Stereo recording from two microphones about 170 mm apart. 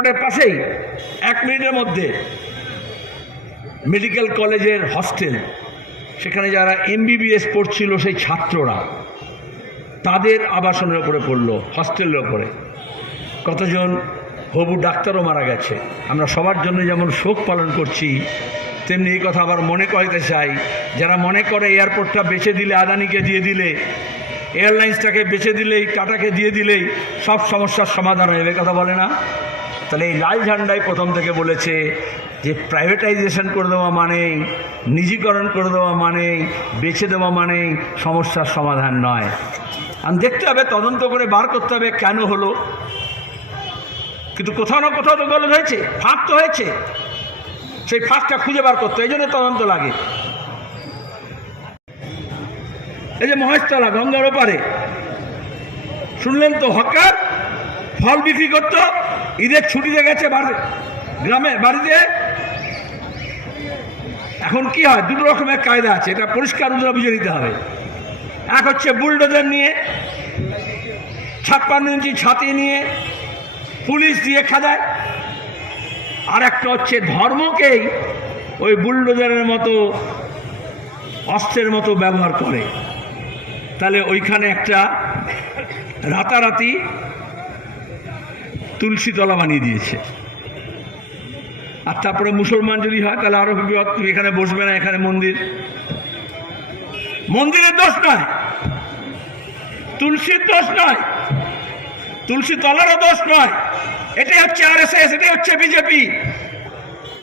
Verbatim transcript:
পাশেই এক মিনিটের মধ্যে মেডিকেল কলেজের হস্টেল, সেখানে যারা এমবিবিএস পড়ছিল সেই ছাত্ররা, তাদের আবাসনের ওপরে পড়লো, হস্টেলের ওপরে। কতজন হবু ডাক্তারও মারা গেছে। আমরা সবার জন্য যেমন শোক পালন করছি, তেমনি এই কথা আবার মনে করতে চাই, যারা মনে করে এয়ারপোর্টটা বেচে দিলে, আদানিকে দিয়ে দিলে, এয়ারলাইন্সটাকে বেচে দিলেই, টাটাকে দিয়ে দিলেই সব সমস্যার সমাধান হবে, কথা বলে না। তাহলে এই লাল ঝান্ডায় প্রথম থেকে বলেছে যে প্রাইভেটাইজেশন করে দেওয়া মানেই, নিজিকরণ করে দেওয়া মানেই, বেচে দেওয়া মানেই সমস্যার সমাধান নয়। আর দেখতে হবে, তদন্ত করে বার করতে হবে কেন হলো। কিন্তু কোথাও না কোথাও তো গলদ হয়েছে, ফাঁক তো হয়েছে, সেই ফাঁকটা খুঁজে বার করতে, এই জন্য তদন্ত লাগে। এই যে মহেশতলা গঙ্গার ওপারে শুনলেন তো, হকার ফল বিক্রি করতো, ঈদের ছুটিতে গেছে গ্রামে বাড়িতে। এখন কি হয়, দুটো রকমের কায়দা আছে, এটা পরিষ্কার উদাহরণ বুঝে নিতে হবে। এক হচ্ছে বুলডোজার নিয়ে, ছাপ্পান্ন ইঞ্চি ছাতি নিয়ে পুলিশ দিয়ে খাদায়, আর একটা হচ্ছে ধর্মকেই ওই বুলডোজারের মতো অস্ত্রের মতো ব্যবহার করে। তাহলে ওইখানে একটা রাতারাতি তুলসীতলা বানিয়ে দিয়েছে। আর তারপরে মুসলমান যদি হয় তাহলে আরো বিপদ, তুমি এখানে বসবে না, এখানে মন্দির। মন্দিরের দোষ নয়, তুলসীর দোষ নয়, তুলসী তলারও দোষ নয়। এটাই হচ্ছে আর এস এস, এটাই হচ্ছে বিজেপি।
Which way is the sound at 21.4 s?
50° left (ahead or behind).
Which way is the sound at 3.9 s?
50° left (ahead or behind).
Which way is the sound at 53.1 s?
55° left (ahead or behind).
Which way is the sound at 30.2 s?
45° left (ahead or behind).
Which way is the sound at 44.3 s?
45° left (ahead or behind).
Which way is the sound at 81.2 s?
50° left (ahead or behind).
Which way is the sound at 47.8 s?
45° left (ahead or behind).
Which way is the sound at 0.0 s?
50° left (ahead or behind).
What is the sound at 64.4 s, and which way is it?
A man's voice, 50° left (ahead or behind).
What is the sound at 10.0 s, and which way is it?
A man's voice, 45° left (ahead or behind).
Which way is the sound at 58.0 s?
55° left (ahead or behind).